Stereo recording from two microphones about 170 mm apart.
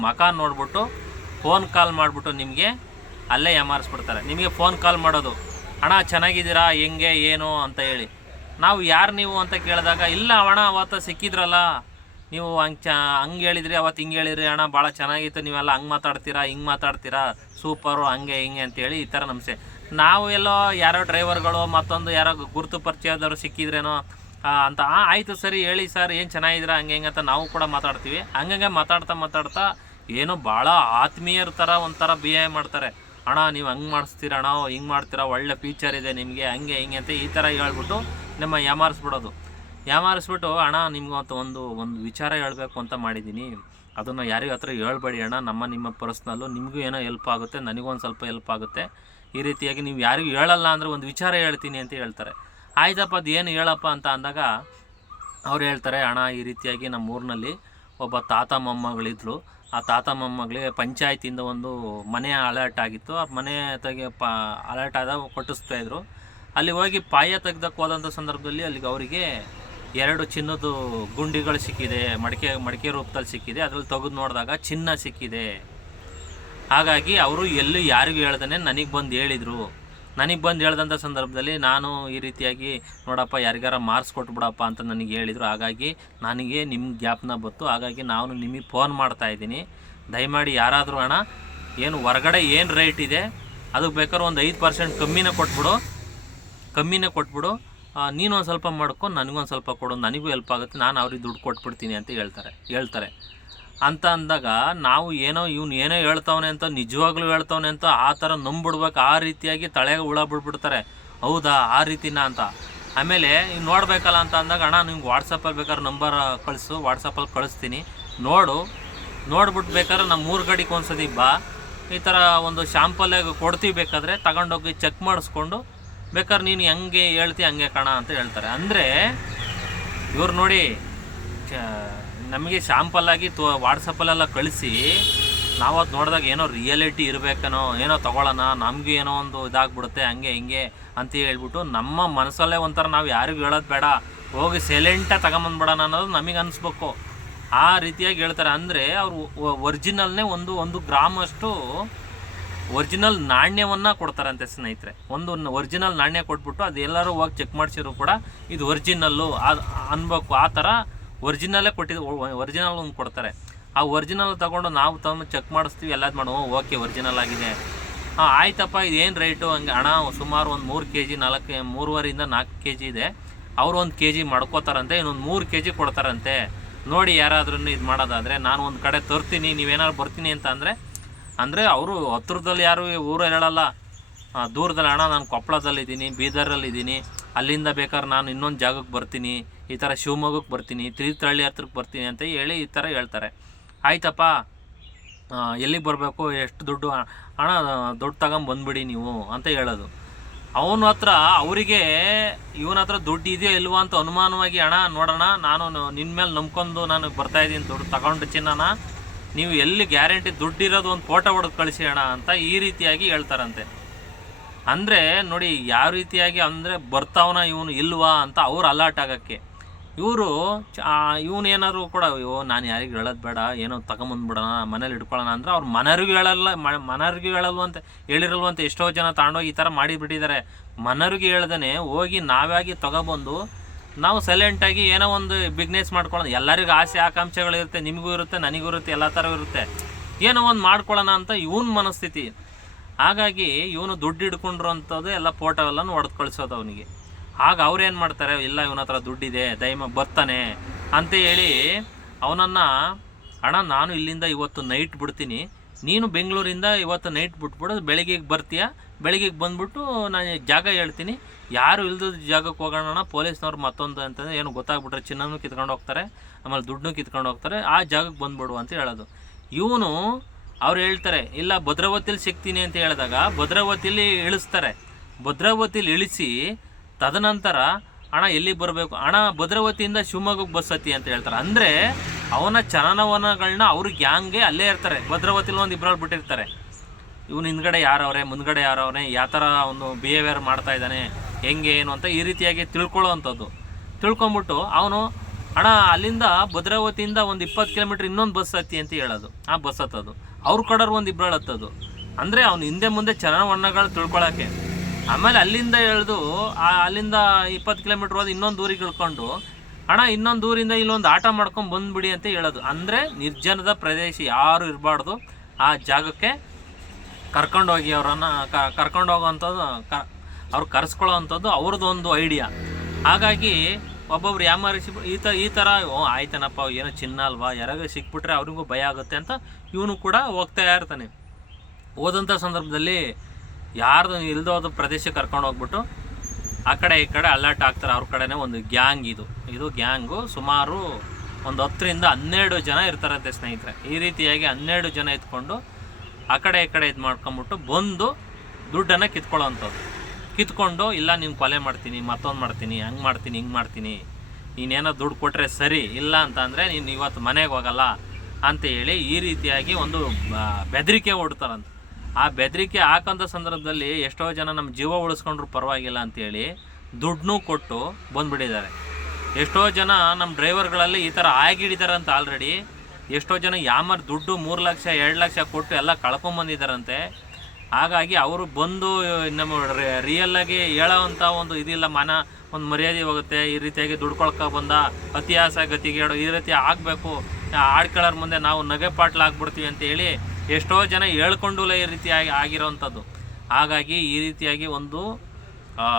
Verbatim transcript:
ಮಕ ನೋಡ್ಬಿಟ್ಟು phone call ಮಾಡಿಬಿಟ್ಟು ನಿಮಗೆ ಅಲ್ಲೇ ಯಾಮಾರಿಸ್ಬಿಡ್ತಾರೆ. ನಿಮಗೆ ಫೋನ್ ಕಾಲ್ ಮಾಡೋದು, ಅಣ್ಣ ಚೆನ್ನಾಗಿದ್ದೀರಾ, ಹೆಂಗೆ ಏನು ಅಂತ ಹೇಳಿ. ನಾವು ಯಾರು ನೀವು ಅಂತ ಕೇಳಿದಾಗ, ಇಲ್ಲ ಅಣ್ಣ ಅವತ್ತು ಸಿಕ್ಕಿದ್ರಲ್ಲ, ನೀವು ಹಂಗೆ ಚ ಹಂಗೆ ಹೇಳಿದ್ರಿ, ಅವತ್ತು ಹಿಂಗೆ ಹೇಳಿದ್ರಿ ಅಣ್ಣ, ಭಾಳ ಚೆನ್ನಾಗಿತ್ತು, ನೀವೆಲ್ಲ ಹಂಗೆ ಮಾತಾಡ್ತೀರಾ ಹಿಂಗೆ ಮಾತಾಡ್ತೀರಾ ಸೂಪರು ಹಂಗೆ ಹಿಂಗೆ ಅಂತೇಳಿ ಈ ಥರ ನಮಸ್ತೆ. ನಾವು ಎಲ್ಲೋ ಯಾರೋ ಡ್ರೈವರ್ಗಳು ಮತ್ತೊಂದು ಯಾರೋ ಗುರುತು ಪರಿಚಯದವರು ಸಿಕ್ಕಿದ್ರೇನೋ ಅಂತ, ಹಾಂ ಆಯಿತು ಸರಿ ಹೇಳಿ ಸರ್ ಏನು ಚೆನ್ನಾಗಿದ್ದೀರಾ ಹಂಗೆ ಹಿಂಗೆ ಅಂತ ನಾವು ಕೂಡ ಮಾತಾಡ್ತೀವಿ. ಹಂಗಂಗೆ ಮಾತಾಡ್ತಾ ಮಾತಾಡ್ತಾ ಏನೋ ಭಾಳ ಆತ್ಮೀಯರ ಥರ ಒಂಥರ ಬಿಹೇವ್ ಮಾಡ್ತಾರೆ. ಅಣ್ಣ ನೀವು ಹಂಗೆ ಮಾಡಿಸ್ತೀರ ಅಣ್ಣ, ಹಿಂಗೆ ಮಾಡ್ತೀರಾ, ಒಳ್ಳೆ ಫೀಚರ್ ಇದೆ ನಿಮಗೆ ಹಂಗೆ ಹಿಂಗೆ ಅಂತ ಈ ಥರ ಹೇಳ್ಬಿಟ್ಟು ನಮ್ಮ ಯಾಮಾರಿಸ್ಬಿಡೋದು. ಯಾಮಾರಿಸ್ಬಿಟ್ಟು ಅಣ್ಣ ನಿಮ್ಗೆ ಅಂತ ಒಂದು ಒಂದು ವಿಚಾರ ಹೇಳಬೇಕು ಅಂತ ಮಾಡಿದ್ದೀನಿ, ಅದನ್ನು ಯಾರಿಗೂ ಹತ್ರ ಹೇಳ್ಬೇಡಿ ಅಣ್ಣ, ನಮ್ಮ ನಿಮ್ಮ ಪರ್ಸ್ನಲ್ಲು, ನಿಮಗೂ ಏನೋ ಹೆಲ್ಪ್ ಆಗುತ್ತೆ, ನನಗೊಂದು ಸ್ವಲ್ಪ ಹೆಲ್ಪ್ ಆಗುತ್ತೆ, ಈ ರೀತಿಯಾಗಿ ನೀವು ಯಾರಿಗೂ ಹೇಳಲ್ಲ ಅಂದರೆ ಒಂದು ವಿಚಾರ ಹೇಳ್ತೀನಿ ಅಂತ ಹೇಳ್ತಾರೆ. ಆಯ್ತಪ್ಪ ಅದು ಏನು ಹೇಳಪ್ಪ ಅಂತ ಅಂದಾಗ ಅವ್ರು ಹೇಳ್ತಾರೆ, ಅಣ್ಣ ಈ ರೀತಿಯಾಗಿ ನಮ್ಮ ಊರಿನಲ್ಲಿ ಒಬ್ಬ ತಾತ ಮೊಮ್ಮಗಳಿದ್ಲು, ಆ ತಾತ ಮೊಮ್ಮಗಳಿಗೆ ಪಂಚಾಯತಿಯಿಂದ ಒಂದು ಮನೆ ಅಲರ್ಟ್ ಆಗಿತ್ತು, ಆ ಮನೆ ತೆಗೆ ಪ ಅಲರ್ಟ್ ಆದಾಗ ಕೊಟ್ಟಿಸ್ತಾಯಿದ್ರು. ಅಲ್ಲಿ ಹೋಗಿ ಪಾಯ ತೆಗ್ದಕ್ಕೆ ಹೋದಂಥ ಸಂದರ್ಭದಲ್ಲಿ ಅಲ್ಲಿಗೆ ಅವರಿಗೆ ಎರಡು ಚಿನ್ನದ ಗುಂಡಿಗಳು ಸಿಕ್ಕಿದೆ, ಮಡಿಕೆ ಮಡಿಕೆ ರೂಪದಲ್ಲಿ ಸಿಕ್ಕಿದೆ. ಅದರಲ್ಲಿ ತೆಗೆದು ನೋಡಿದಾಗ ಚಿನ್ನ ಸಿಕ್ಕಿದೆ. ಹಾಗಾಗಿ ಅವರು ಎಲ್ಲೂ ಯಾರಿಗೂ ಹೇಳ್ದೇ ನನಗೆ ಬಂದು ಹೇಳಿದರು. ನನಗೆ ಬಂದು ಹೇಳ್ದಂಥ ಸಂದರ್ಭದಲ್ಲಿ ನಾನು ಈ ರೀತಿಯಾಗಿ ನೋಡಪ್ಪ ಯಾರಿಗಾರ ಮಾರ್ಕ್ಸ್ ಕೊಟ್ಬಿಡಪ್ಪ ಅಂತ ನನಗೆ ಹೇಳಿದರು. ಹಾಗಾಗಿ ನನಗೆ ನಿಮ್ಮ ಜ್ಞಾಪನ ಬಂತು, ಹಾಗಾಗಿ ನಾನು ನಿಮಗೆ ಫೋನ್ ಮಾಡ್ತಾಯಿದ್ದೀನಿ, ದಯಮಾಡಿ ಯಾರಾದರೂ ಅಣ್ಣ ಏನು ಹೊರಗಡೆ ಏನು ರೇಟ್ ಇದೆ ಅದಕ್ಕೆ ಬೇಕಾದ್ರೆ ಒಂದು ಐದು ಪರ್ಸೆಂಟ್ ಕಮ್ಮಿನೇ ಕೊಟ್ಬಿಡು ಕಮ್ಮಿನೇ ಕೊಟ್ಬಿಡು ನೀನು ಒಂದು ಸ್ವಲ್ಪ ಮಾಡ್ಕೊಂಡು ನನಗೊಂದು ಸ್ವಲ್ಪ ಕೊಡು, ನನಗೂ ಹೆಲ್ಪ್ ಆಗುತ್ತೆ, ನಾನು ಅವ್ರಿಗೆ ದುಡ್ಡು ಕೊಟ್ಬಿಡ್ತೀನಿ ಅಂತ ಹೇಳ್ತಾರೆ ಹೇಳ್ತಾರೆ ಅಂತ ಅಂದಾಗ ನಾವು ಏನೋ ಇವ್ನು ಏನೋ ಹೇಳ್ತವನೆ ಅಂತ ನಿಜವಾಗ್ಲೂ ಹೇಳ್ತವನೆ ಅಂತ ಆ ಥರ ನಂಬಿಡ್ಬೇಕು. ಆ ರೀತಿಯಾಗಿ ತಳೆಗೆ ಹುಳ ಬಿಡ್ಬಿಡ್ತಾರೆ. ಹೌದಾ ಆ ರೀತಿನ ಅಂತ. ಆಮೇಲೆ ಇನ್ನು ನೋಡಬೇಕಲ್ಲ ಅಂತ ಅಂದಾಗ, ಅಣ್ಣ ನಿಮ್ಗೆ ವಾಟ್ಸಪ್ಪಲ್ಲಿ ಬೇಕಾದ್ರೆ ನಂಬರ್ ಕಳಿಸು, ವಾಟ್ಸಪ್ಪಲ್ಲಿ ಕಳಿಸ್ತೀನಿ, ನೋಡು, ನೋಡ್ಬಿಟ್ಟು ಬೇಕಾದ್ರೆ ನಮ್ಮ ಊರು ಗಡಿಗೆ ಒಂದ್ಸತಿ ಬಾ, ಈ ಥರ ಒಂದು ಶಾಂಪಲ್ಲಾಗಿ ಕೊಡ್ತೀವಿ, ಬೇಕಾದರೆ ತಗೊಂಡೋಗಿ ಚೆಕ್ ಮಾಡಿಸ್ಕೊಂಡು ಬೇಕಾದ್ರೆ ನೀನು ಹೆಂಗೆ ಹೇಳ್ತಿ ಹಂಗೆ ಕಣ ಅಂತ ಹೇಳ್ತಾರೆ. ಅಂದರೆ ಇವ್ರು ನೋಡಿ ನಮಗೆ ಶಾಂಪಲ್ಲಾಗಿ ತೋ ವಾಟ್ಸಪ್ಪಲ್ಲೆಲ್ಲ ಕಳಿಸಿ ನಾವು ಅದು ನೋಡಿದಾಗ ಏನೋ ರಿಯಾಲಿಟಿ ಇರಬೇಕನೋ, ಏನೋ ತೊಗೊಳ್ಳೋಣ, ನಮಗೂ ಏನೋ ಒಂದು ಇದಾಗ್ಬಿಡುತ್ತೆ ಹಂಗೆ ಹಿಂಗೆ ಅಂತ ಹೇಳ್ಬಿಟ್ಟು ನಮ್ಮ ಮನಸ್ಸಲ್ಲೇ ಒಂಥರ ನಾವು ಯಾರಿಗೂ ಹೇಳೋದು ಬೇಡ, ಹೋಗಿ ಸೈಲೆಂಟಾಗಿ ತಗೊಂಬಂದ್ಬಿಡೋಣ ಅನ್ನೋದು ನಮಗೆ ಅನಿಸ್ಬೇಕು. ಆ ರೀತಿಯಾಗಿ ಹೇಳ್ತಾರೆ. ಅಂದರೆ ಅವರು ಒರಿಜಿನಲ್ನೇ ಒಂದು ಒಂದು ಗ್ರಾಮಷ್ಟು ಒರಿಜಿನಲ್ ನಾಣ್ಯವನ್ನು ಕೊಡ್ತಾರಂತೆ ಸ್ನೇಹಿತರೆ. ಒಂದು ಒರಿಜಿನಲ್ ನಾಣ್ಯ ಕೊಟ್ಬಿಟ್ಟು ಅದು ಎಲ್ಲರೂ ಹೋಗಿ ಚೆಕ್ ಮಾಡಿಸಿದ್ರು ಕೂಡ ಇದು ಒರಿಜಿನಲ್ಲು ಅದು ಅನ್ಬೇಕು. ಆ ಥರ ಒರಿಜಿನಲ್ಲೇ ಕೊಟ್ಟಿದ್ದು ಒರಿಜಿನಲ್ ಒಂದು ಕೊಡ್ತಾರೆ. ಆ ಒರಿಜಿನಲ್ ತೊಗೊಂಡು ನಾವು ತಮ್ಮ ಚೆಕ್ ಮಾಡಿಸ್ತೀವಿ, ಎಲ್ಲದು ಮಾಡೋ ಓಕೆ ಒರಿಜಿನಲ್ ಆಗಿದೆ, ಹಾಂ ಆಯ್ತಪ್ಪ ಇದೇನು ರೇಟು ಹಂಗೆ ಹಣ ಸುಮಾರು ಒಂದು ಮೂರು ಕೆ ಜಿ ನಾಲ್ಕು ಮೂರುವರೆಯಿಂದ ನಾಲ್ಕು ಕೆ ಜಿ ಇದೆ, ಅವರು ಒಂದು ಕೆ ಜಿ ಮಾಡ್ಕೋತಾರಂತೆ, ಇನ್ನೊಂದು ಮೂರು ಕೆ ಜಿ ಕೊಡ್ತಾರಂತೆ, ನೋಡಿ ಯಾರಾದ್ರೂ ಇದು ಮಾಡೋದಾದರೆ ನಾನು ಒಂದು ಕಡೆ ತರ್ತೀನಿ, ನೀವೇನಾದ್ರು ಬರ್ತೀನಿ ಅಂತ ಅಂದರೆ ಅಂದರೆ ಅವರು ಹತ್ರದಲ್ಲಿ ಯಾರು ಊರು ಹೇಳಲ್ಲ, ದೂರದಲ್ಲಿ ಅಣ್ಣ ನಾನು ಕೊಪ್ಪಳದಲ್ಲಿದ್ದೀನಿ, ಬೀದರಲ್ಲಿದ್ದೀನಿ, ಅಲ್ಲಿಂದ ಬೇಕಾದ್ರೆ ನಾನು ಇನ್ನೊಂದು ಜಾಗಕ್ಕೆ ಬರ್ತೀನಿ, ಈ ಥರ ಶಿವಮೊಗ್ಗಕ್ಕೆ ಬರ್ತೀನಿ, ತೀರ್ಥಹಳ್ಳಿ ಹತ್ರಕ್ಕೆ ಬರ್ತೀನಿ ಅಂತ ಹೇಳಿ ಈ ಥರ ಹೇಳ್ತಾರೆ. ಆಯ್ತಪ್ಪ ಎಲ್ಲಿಗೆ ಬರಬೇಕು, ಎಷ್ಟು ದುಡ್ಡು ಅಣ್ಣ ದುಡ್ಡು ತಗೊಂಬಂದ್ಬಿಡಿ ನೀವು ಅಂತ ಹೇಳೋದು. ಅವನ ಹತ್ರ ಅವರಿಗೆ ಇವನ ಹತ್ರ ದುಡ್ಡು ಇದೆಯೋ ಇಲ್ವೋ ಅಂತ ಅನುಮಾನವಾಗಿ, ಅಣ್ಣ ನೋಡೋಣ ನಾನು ನಿನ್ನ ಮೇಲೆ ನಂಬ್ಕೊಂಡು ನಾನು ಬರ್ತಾಯಿದ್ದೀನಿ, ದುಡ್ಡು ತಗೊಂಡು ಚಿನ್ನನ ನೀವು ಎಲ್ಲಿ ಗ್ಯಾರಂಟಿ ದುಡ್ಡಿರೋದು ಒಂದು ಫೋಟೋ ಹೊಡೆದು ಕಳಿಸಿ ಅಣ್ಣ ಅಂತ ಈ ರೀತಿಯಾಗಿ ಹೇಳ್ತಾರಂತೆ. ಅಂದರೆ ನೋಡಿ ಯಾವ ರೀತಿಯಾಗಿ ಅಂದರೆ ಬರ್ತಾವನ ಇವನು ಇಲ್ವಾ ಅಂತ ಅವ್ರು ಅಲರ್ಟ್ ಆಗೋಕ್ಕೆ. ಇವರು ಇವನೇನಾದ್ರು ಕೂಡ ಅಯ್ಯೋ ನಾನು ಯಾರಿಗೆ ಹೇಳೋದು ಬೇಡ, ಏನೋ ತಗೊಂಬಂದ್ಬಿಡೋಣ ಮನೇಲಿ ಇಟ್ಕೊಳ್ಳೋಣ ಅಂದರೆ ಅವ್ರು ಮನೆಯವ್ರಿಗೂ ಹೇಳಲ್ಲ, ಮನೆಯವ್ರಿಗೂ ಹೇಳಲ್ವಂತೆ ಹೇಳಿರಲ್ವಂತೆ. ಎಷ್ಟೋ ಜನ ತಗೊಂಡೋಗಿ ಈ ಥರ ಮಾಡಿಬಿಟ್ಟಿದ್ದಾರೆ. ಮನೆಯವ್ರಿಗೆ ಹೇಳ್ದೇ ಹೋಗಿ ನಾವಾಗಿ ತೊಗೊಬಂದು ನಾವು ಸೈಲೆಂಟಾಗಿ ಏನೋ ಒಂದು ಬಿಸ್ನೆಸ್ ಮಾಡ್ಕೊಳ್ಳೋಣ. ಎಲ್ಲರಿಗೂ ಆಸೆ ಆಕಾಂಕ್ಷೆಗಳಿರುತ್ತೆ, ನಿಮಗೂ ಇರುತ್ತೆ, ನನಗೂ ಇರುತ್ತೆ, ಎಲ್ಲ ಥರ ಇರುತ್ತೆ. ಏನೋ ಒಂದು ಮಾಡ್ಕೊಳ್ಳೋಣ ಅಂತ ಇವನ ಮನಸ್ಥಿತಿ. ಹಾಗಾಗಿ ಇವನು ದುಡ್ಡು ಹಿಡ್ಕೊಂಡ್ರು ಅಂಥದ್ದು ಎಲ್ಲ ಫೋಟೋ ಎಲ್ಲನೂ ಹೊಡೆದು ಕಳಿಸೋದು ಅವನಿಗೆ. ಆಗ ಅವ್ರೇನು ಮಾಡ್ತಾರೆ, ಇಲ್ಲ ಇವನ ಹತ್ರ ದುಡ್ಡಿದೆ ದಯಮ ಬರ್ತಾನೆ ಅಂತ ಹೇಳಿ ಅವನನ್ನು ಅಣ್ಣ ನಾನು ಇಲ್ಲಿಂದ ಇವತ್ತು ನೈಟ್ ಬಿಡ್ತೀನಿ, ನೀನು ಬೆಂಗಳೂರಿಂದ ಇವತ್ತು ನೈಟ್ ಬಿಟ್ಬಿಡು, ಬೆಳಗ್ಗೆಗೆ ಬರ್ತೀಯ, ಬೆಳಗ್ಗೆಗೆ ಬಂದುಬಿಟ್ಟು ನಾನು ಜಾಗ ಹೇಳ್ತೀನಿ, ಯಾರು ಇಲ್ದ ಜಾಗಕ್ಕೆ ಹೋಗೋಣ, ಪೊಲೀಸ್ನವ್ರು ಮತ್ತೊಂದು ಅಂತಂದರೆ ಏನು ಗೊತ್ತಾಗ್ಬಿಟ್ರೆ ಚಿನ್ನನೂ ಕಿತ್ಕೊಂಡು ಹೋಗ್ತಾರೆ, ಆಮೇಲೆ ದುಡ್ಡನ್ನೂ ಕಿತ್ಕೊಂಡು ಹೋಗ್ತಾರೆ, ಆ ಜಾಗಕ್ಕೆ ಬಂದುಬಿಡು ಅಂತ ಹೇಳೋದು. ಇವನು ಅವ್ರು ಹೇಳ್ತಾರೆ ಇಲ್ಲ ಭದ್ರಾವತಿಲಿ ಸಿಗ್ತೀನಿ ಅಂತ ಹೇಳಿದಾಗ ಭದ್ರಾವತಿಲಿ ಇಳಿಸ್ತಾರೆ. ಭದ್ರಾವತಿಲಿ ಇಳಿಸಿ ತದನಂತರ ಅಣ್ಣ ಎಲ್ಲಿಗೆ ಬರಬೇಕು, ಅಣ್ಣ ಭದ್ರಾವತಿಯಿಂದ ಶಿವಮೊಗ್ಗಕ್ಕೆ ಬಸ್ ಹತ್ತಿ ಅಂತ ಹೇಳ್ತಾರೆ. ಅಂದರೆ ಅವನ ಚಲನವಲನಗಳನ್ನ ಅವ್ರ ಗ್ಯಾಂಗ್ಗೆ ಅಲ್ಲೇ ಇರ್ತಾರೆ. ಭದ್ರಾವತಿಲಿ ಒಂದು ಇಬ್ಬರಲ್ಲಿ ಬಿಟ್ಟಿರ್ತಾರೆ. ಇವನು ಹಿಂದ್ಗಡೆ ಯಾರವ್ರೆ ಮುಂದ್ಗಡೆ ಯಾರವ್ರೆ, ಯಾವ ಥರ ಅವನು ಬಿಹೇವಿಯರ್ ಮಾಡ್ತಾ ಇದ್ದಾನೆ, ಹೆಂಗೆ ಏನು ಅಂತ ಈ ರೀತಿಯಾಗಿ ತಿಳ್ಕೊಳ್ಳೋ ಅಂಥದ್ದು. ತಿಳ್ಕೊಂಬಿಟ್ಟು ಅವನು ಅಣ್ಣ ಅಲ್ಲಿಂದ ಭದ್ರಾವತಿಯಿಂದ ಒಂದು ಇಪ್ಪತ್ತು ಕಿಲೋಮೀಟ್ರ್ ಇನ್ನೊಂದು ಬಸ್ ಹತ್ತಿ ಅಂತ ಹೇಳೋದು. ಆ ಬಸ್ ಹತ್ತೋದು ಅವ್ರ ಕಡೆಯವ್ರು ಒಂದು ಇಬ್ಬರಲ್ಲಿ ಹತ್ತೋದು. ಅಂದರೆ ಅವ್ನು ಹಿಂದೆ ಮುಂದೆ ಚಲನವಲನಗಳು ತಿಳ್ಕೊಳ್ಳೋಕ್ಕೆ. ಆಮೇಲೆ ಅಲ್ಲಿಂದ ಎಳೆದು ಅಲ್ಲಿಂದ ಇಪ್ಪತ್ತು ಕಿಲೋಮೀಟ್ರ್ ಹೋದ ಇನ್ನೊಂದು ಊರಿಗೆ ಇಳ್ಕೊಂಡು ಅಣ್ಣ ಇನ್ನೊಂದು ಊರಿಂದ ಇಲ್ಲೊಂದು ಆಟ ಮಾಡ್ಕೊಂಡು ಬಂದುಬಿಡಿ ಅಂತ ಹೇಳೋದು. ಅಂದರೆ ನಿರ್ಜನದ ಪ್ರದೇಶ ಯಾರು ಇರಬಾರ್ದು ಆ ಜಾಗಕ್ಕೆ ಕರ್ಕೊಂಡೋಗಿ ಅವರನ್ನು ಕರ್ಕೊಂಡು ಹೋಗೋವಂಥದ್ದು, ಕ ಅವ್ರು ಕರೆಸ್ಕೊಳ್ಳೋ ಅಂಥದ್ದು ಅವ್ರದ್ದು ಒಂದು ಐಡಿಯಾ. ಹಾಗಾಗಿ ಒಬ್ಬೊಬ್ರು ಯಾಮಾರಿಸಿ ಈ ಥರ ಈ ಥರ ಓ ಆಯ್ತಾನಪ್ಪ ಏನೋ ಚಿನ್ನ ಅಲ್ವಾ, ಯಾರಾಗ ಸಿಕ್ಬಿಟ್ರೆ ಅವ್ರಿಗೂ ಭಯ ಆಗುತ್ತೆ ಅಂತ ಇವನು ಕೂಡ ಹೋಗ್ತಾ ಇರ್ತಾನೆ. ಹೋದಂಥ ಸಂದರ್ಭದಲ್ಲಿ ಯಾರ್ದು ಇಲ್ದೋದ ಪ್ರದೇಶಕ್ಕೆ ಕರ್ಕೊಂಡು ಹೋಗ್ಬಿಟ್ಟು ಆ ಕಡೆ ಈ ಕಡೆ ಅಲರ್ಟ್ ಆಗ್ತಾರೆ. ಅವ್ರ ಕಡೆನೇ ಒಂದು ಗ್ಯಾಂಗ್, ಇದು ಇದು ಗ್ಯಾಂಗು ಸುಮಾರು ಒಂದು ಹತ್ತರಿಂದ ಹನ್ನೆರಡು ಜನ ಇರ್ತಾರಂತೆ ಸ್ನೇಹಿತರೆ. ಈ ರೀತಿಯಾಗಿ ಹನ್ನೆರಡು ಜನ ಎತ್ಕೊಂಡು ಆ ಕಡೆ ಈ ಕಡೆ ಇದು ಮಾಡ್ಕೊಂಬಿಟ್ಟು ಬಂದು ದುಡ್ಡನ್ನು ಕಿತ್ಕೊಳ್ಳೋ ಅಂಥದ್ದು. ಕಿತ್ಕೊಂಡು ಇಲ್ಲ ನೀನು ಕೊಲೆ ಮಾಡ್ತೀನಿ, ಮತ್ತೊಂದು ಮಾಡ್ತೀನಿ, ಹಂಗೆ ಮಾಡ್ತೀನಿ, ಹಿಂಗೆ ಮಾಡ್ತೀನಿ, ನೀನೇನೋ ದುಡ್ಡು ಕೊಟ್ಟರೆ ಸರಿ, ಇಲ್ಲ ಅಂತಂದರೆ ನೀನು ಇವತ್ತು ಮನೆಗೆ ಹೋಗಲ್ಲ ಅಂತೇಳಿ ಈ ರೀತಿಯಾಗಿ ಒಂದು ಬೆದರಿಕೆ ಹೊಡ್ತಾರಂತ. ಆ ಬೆದರಿಕೆ ಹಾಕೋಂಥ ಸಂದರ್ಭದಲ್ಲಿ ಎಷ್ಟೋ ಜನ ನಮ್ಮ ಜೀವ ಉಳಿಸ್ಕೊಂಡ್ರು ಪರವಾಗಿಲ್ಲ ಅಂತೇಳಿ ದುಡ್ಡನ್ನೂ ಕೊಟ್ಟು ಬಂದುಬಿಟ್ಟಿದ್ದಾರೆ. ಎಷ್ಟೋ ಜನ ನಮ್ಮ ಡ್ರೈವರ್ಗಳಲ್ಲಿ ಈ ಥರ ಆಗಿಡಿದಾರಂತ ಆಲ್ರೆಡಿ. ಎಷ್ಟೋ ಜನ ಯಾಮಾರು ದುಡ್ಡು ಮೂರು ಲಕ್ಷ ಎರಡು ಲಕ್ಷ ಕೊಟ್ಟು ಎಲ್ಲ ಕಳ್ಕೊಂಬಂದಿದ್ದಾರಂತೆ. ಹಾಗಾಗಿ ಅವರು ಬಂದು ನಮ್ಮ ರಿಯಲ್ಲಾಗಿ ಹೇಳೋವಂಥ ಒಂದು ಇದಿಲ್ಲ, ಮನ ಒಂದು ಮರ್ಯಾದೆ ಹೋಗುತ್ತೆ. ಈ ರೀತಿಯಾಗಿ ದುಡ್ಡು ಕೊಳ್ಕೊ ಬಂದ ಅತಿಹಾಸ ಗತಿಗೆ ಹೇಳೋ ಈ ರೀತಿ ಆಗಬೇಕು, ಆಡ್ಕೊಳ್ಳೋರ ಮುಂದೆ ನಾವು ನಗೆ ಪಾಟ್ಲಾಗ್ಬಿಡ್ತೀವಿ ಅಂತೇಳಿ ಎಷ್ಟೋ ಜನ ಹೇಳ್ಕೊಂಡೂ ಈ ರೀತಿಯಾಗಿ ಆಗಿರೋವಂಥದ್ದು. ಹಾಗಾಗಿ ಈ ರೀತಿಯಾಗಿ ಒಂದು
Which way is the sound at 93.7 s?
10° right (ahead or behind).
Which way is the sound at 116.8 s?
10° right (ahead or behind).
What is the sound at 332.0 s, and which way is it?
Speech, 10° right (ahead or behind).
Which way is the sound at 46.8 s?
10° right (ahead or behind).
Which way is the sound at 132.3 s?
10° right (ahead or behind).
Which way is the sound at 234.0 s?
10° right (ahead or behind).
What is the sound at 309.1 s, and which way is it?
Speech, 15° left (ahead or behind).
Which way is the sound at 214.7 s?
10° right (ahead or behind).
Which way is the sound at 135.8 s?
10° right (ahead or behind).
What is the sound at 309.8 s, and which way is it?
Speech, 10° right (ahead or behind).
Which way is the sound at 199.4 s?
10° right (ahead or behind).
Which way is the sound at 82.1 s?
10° right (ahead or behind).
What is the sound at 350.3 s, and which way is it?
Speech, 10° right (ahead or behind).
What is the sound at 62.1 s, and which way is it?
Speech, 10° right (ahead or behind).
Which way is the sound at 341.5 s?
15° left (ahead or behind).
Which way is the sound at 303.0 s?
15° right (ahead or behind).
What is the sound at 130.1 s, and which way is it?
A man's voice, 10° right (ahead or behind).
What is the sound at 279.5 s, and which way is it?
Speech, 10° right (ahead or behind).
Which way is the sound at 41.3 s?
15° left (ahead or behind).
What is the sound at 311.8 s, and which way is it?
Speech, 10° right (ahead or behind).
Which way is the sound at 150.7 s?
15° right (ahead or behind).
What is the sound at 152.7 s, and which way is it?
Speech, 10° right (ahead or behind).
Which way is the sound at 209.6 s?
10° right (ahead or behind).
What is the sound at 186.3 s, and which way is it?
A man's voice, 10° right (ahead or behind).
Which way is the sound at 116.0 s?
10° right (ahead or behind).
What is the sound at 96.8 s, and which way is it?
A man's voice, 10° right (ahead or behind).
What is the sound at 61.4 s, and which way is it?
Speech, 15° left (ahead or behind).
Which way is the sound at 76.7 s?
10° right (ahead or behind).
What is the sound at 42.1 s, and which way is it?
A man's voice, 10° right (ahead or behind).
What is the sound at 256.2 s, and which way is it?
Speech, 10° right (ahead or behind).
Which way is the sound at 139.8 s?
10° right (ahead or behind).